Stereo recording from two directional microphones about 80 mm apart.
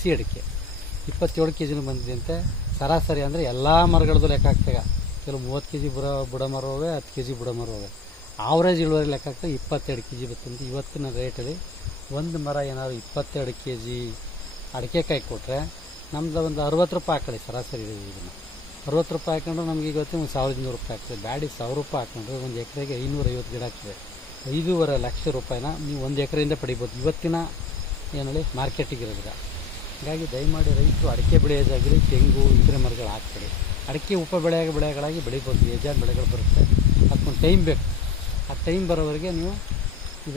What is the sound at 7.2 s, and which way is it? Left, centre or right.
Speech, left.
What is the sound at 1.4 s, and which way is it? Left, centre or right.
Speech, left.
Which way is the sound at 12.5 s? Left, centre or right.
Left.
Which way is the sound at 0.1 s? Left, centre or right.
Left.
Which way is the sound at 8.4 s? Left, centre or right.
Left.